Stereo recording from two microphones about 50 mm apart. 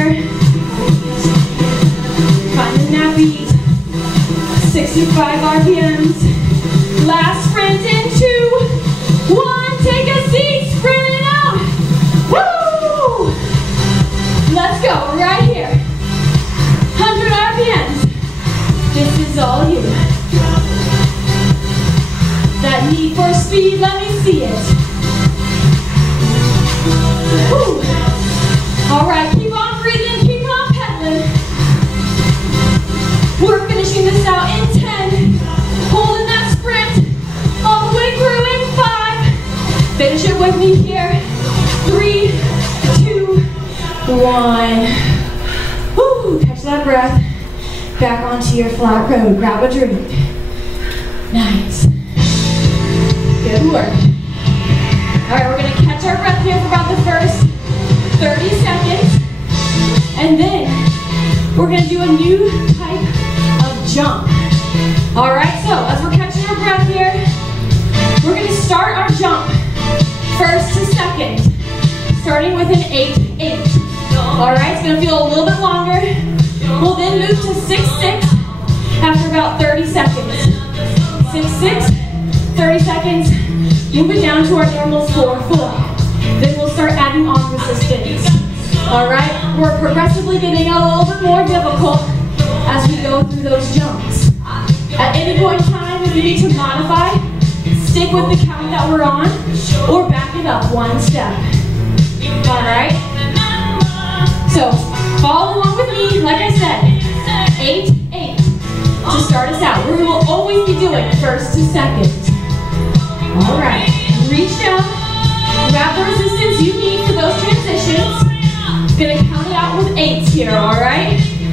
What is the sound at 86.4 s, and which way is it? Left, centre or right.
Music, centre.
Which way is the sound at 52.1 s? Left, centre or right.
Centre.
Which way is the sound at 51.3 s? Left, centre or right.
Centre.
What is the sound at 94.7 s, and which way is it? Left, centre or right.
Music, centre.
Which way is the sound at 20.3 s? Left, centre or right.
Centre.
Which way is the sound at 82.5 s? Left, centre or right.
Centre.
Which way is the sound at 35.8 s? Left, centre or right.
Centre.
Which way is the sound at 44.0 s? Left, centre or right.
Centre.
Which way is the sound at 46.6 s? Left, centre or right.
Centre.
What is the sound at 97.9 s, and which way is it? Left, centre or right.
A woman's voice, centre.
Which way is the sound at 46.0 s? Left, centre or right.
Centre.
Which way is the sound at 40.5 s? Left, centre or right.
Centre.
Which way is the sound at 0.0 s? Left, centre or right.
Centre.